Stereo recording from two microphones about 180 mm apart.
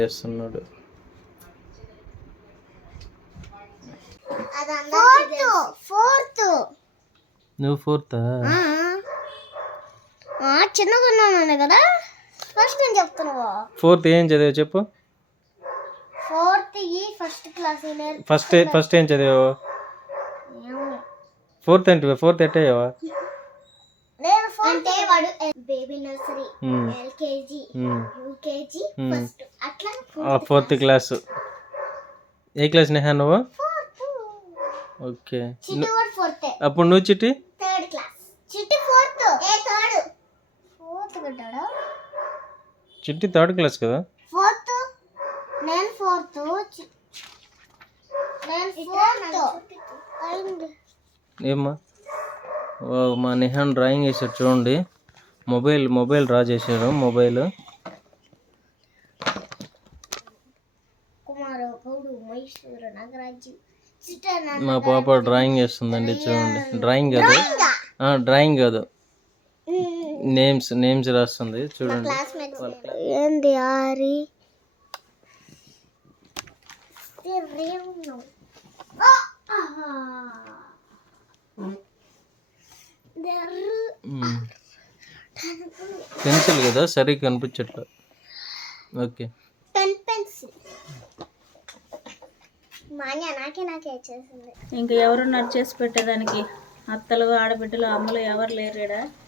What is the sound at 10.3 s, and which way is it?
A child's voice, 65° left (ahead or behind).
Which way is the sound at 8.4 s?
60° left (ahead or behind).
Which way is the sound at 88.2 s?
60° left (ahead or behind).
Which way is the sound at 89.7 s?
40° right (ahead or behind).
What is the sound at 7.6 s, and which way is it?
Speech, 10° right (ahead or behind).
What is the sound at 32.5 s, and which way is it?
Speech, centre (ahead or behind).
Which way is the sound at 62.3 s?
60° left (ahead or behind).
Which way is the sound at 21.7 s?
5° right (ahead or behind).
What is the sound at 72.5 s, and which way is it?
A child's voice, 15° right (ahead or behind).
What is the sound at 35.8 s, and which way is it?
A child's voice, 25° left (ahead or behind).